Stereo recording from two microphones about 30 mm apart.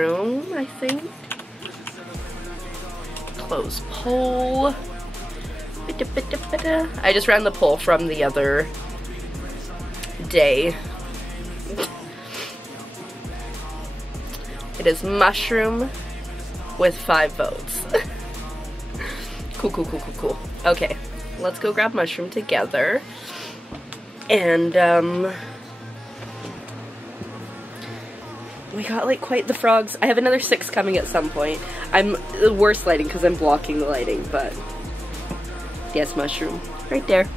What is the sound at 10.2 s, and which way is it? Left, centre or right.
Speech, centre.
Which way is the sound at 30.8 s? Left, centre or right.
Right.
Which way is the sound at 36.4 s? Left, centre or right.
Centre.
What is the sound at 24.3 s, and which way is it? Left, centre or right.
Speech, centre.